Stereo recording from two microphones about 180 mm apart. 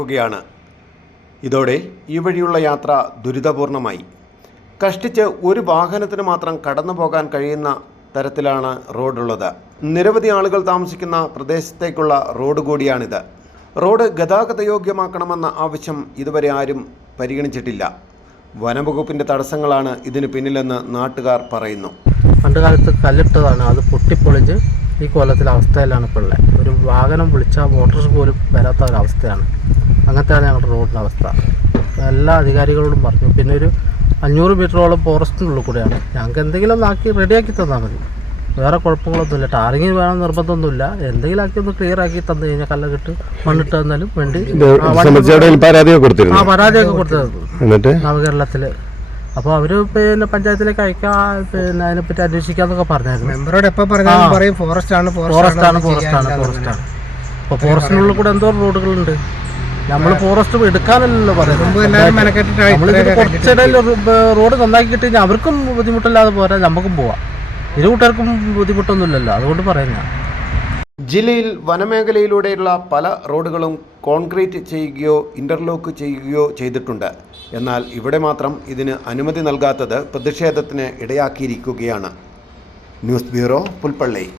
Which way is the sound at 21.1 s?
Centre (ahead or behind).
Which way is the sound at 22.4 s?
15° right (ahead or behind).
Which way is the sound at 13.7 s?
Centre (ahead or behind).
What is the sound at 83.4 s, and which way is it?
Speech, 5° left (ahead or behind).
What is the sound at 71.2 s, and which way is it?
A man's voice, 5° right (ahead or behind).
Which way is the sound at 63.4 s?
15° right (ahead or behind).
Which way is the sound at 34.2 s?
15° right (ahead or behind).